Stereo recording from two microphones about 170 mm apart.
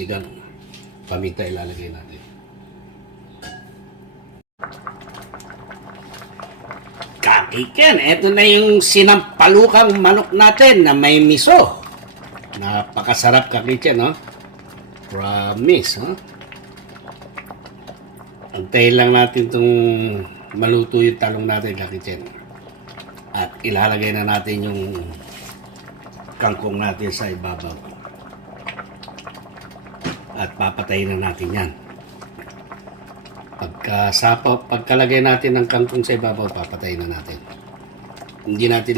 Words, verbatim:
Ikan paminta ilalagay natin. Kakiken, eto na yung sinampalukang manok natin na may miso. Napakasarap kakiken, no? Promise, no? Antayin lang natin itong maluto yung talong natin kakiken. At ilalagay na natin yung kangkong natin sa ibabaw. At papatayin na natin yan. Pagka, sa, pagkalagay natin ng kangkong sa ibabaw, papatayin na natin. Hindi natin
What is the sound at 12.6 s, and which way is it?
Speech, 50° right (ahead or behind).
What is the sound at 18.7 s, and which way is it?
Speech, 50° right (ahead or behind).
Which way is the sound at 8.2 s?
55° right (ahead or behind).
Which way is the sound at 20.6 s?
55° right (ahead or behind).